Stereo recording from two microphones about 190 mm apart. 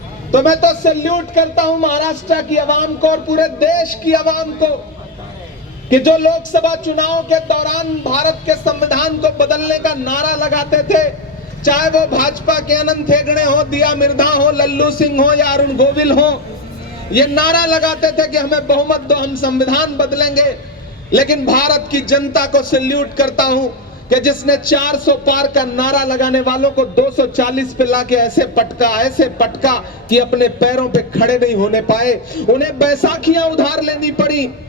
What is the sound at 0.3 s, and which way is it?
Speech, 40° left (ahead or behind).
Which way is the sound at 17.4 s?
50° left (ahead or behind).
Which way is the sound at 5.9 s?
45° left (ahead or behind).